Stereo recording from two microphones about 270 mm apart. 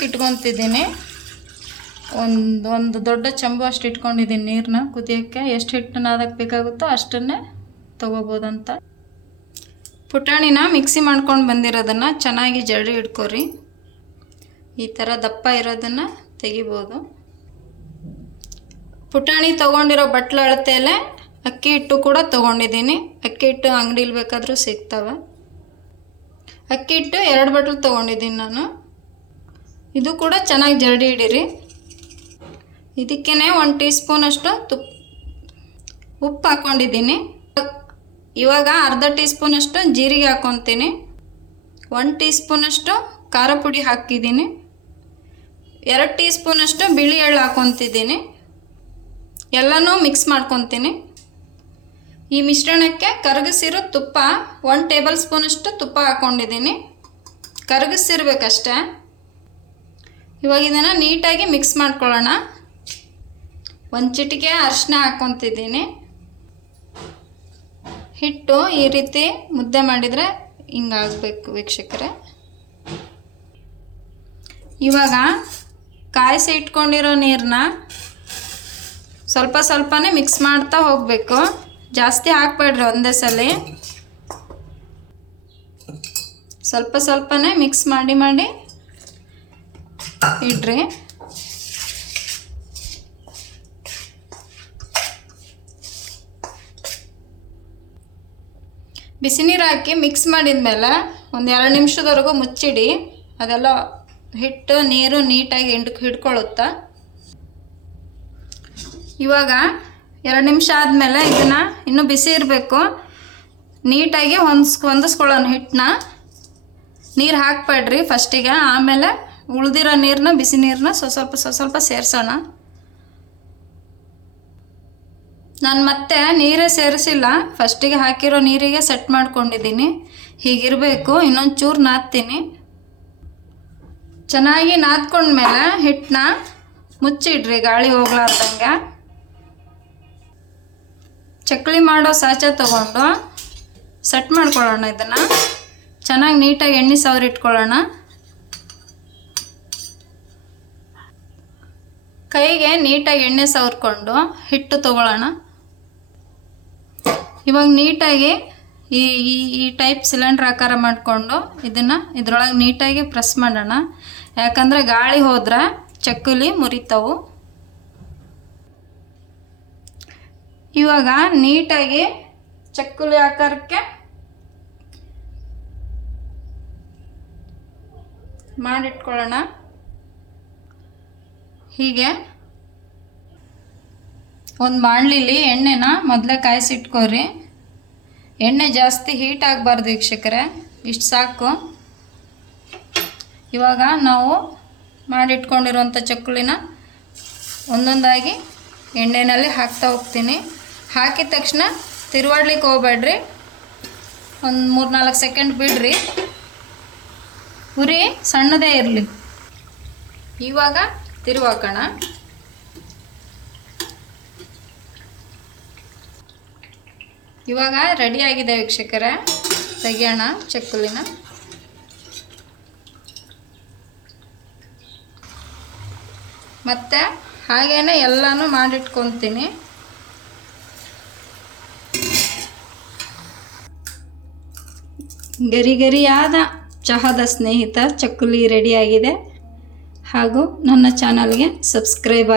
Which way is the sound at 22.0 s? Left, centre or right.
Right.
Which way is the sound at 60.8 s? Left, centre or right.
Right.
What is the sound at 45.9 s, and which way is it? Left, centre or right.
A woman's voice, right.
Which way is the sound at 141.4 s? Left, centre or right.
Right.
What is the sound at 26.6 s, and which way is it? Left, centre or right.
A woman's voice, right.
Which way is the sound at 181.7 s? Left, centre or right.
Right.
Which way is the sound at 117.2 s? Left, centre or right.
Right.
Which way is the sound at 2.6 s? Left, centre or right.
Right.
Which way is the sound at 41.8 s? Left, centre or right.
Right.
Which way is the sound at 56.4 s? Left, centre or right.
Right.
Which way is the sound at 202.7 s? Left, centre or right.
Right.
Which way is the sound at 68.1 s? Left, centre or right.
Right.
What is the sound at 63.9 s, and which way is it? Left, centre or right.
A woman's voice, right.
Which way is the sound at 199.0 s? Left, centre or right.
Right.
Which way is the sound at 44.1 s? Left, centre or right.
Right.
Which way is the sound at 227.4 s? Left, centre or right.
Right.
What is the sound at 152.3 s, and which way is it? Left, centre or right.
A woman's voice, right.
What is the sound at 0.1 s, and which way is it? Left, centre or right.
Speech, right.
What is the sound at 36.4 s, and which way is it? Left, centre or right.
A woman's voice, right.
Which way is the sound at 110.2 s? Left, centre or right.
Right.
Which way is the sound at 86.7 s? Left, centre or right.
Right.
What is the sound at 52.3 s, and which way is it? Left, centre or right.
A woman's voice, right.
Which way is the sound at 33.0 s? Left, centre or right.
Right.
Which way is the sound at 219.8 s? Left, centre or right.
Right.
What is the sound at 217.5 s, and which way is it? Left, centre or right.
A woman's voice, right.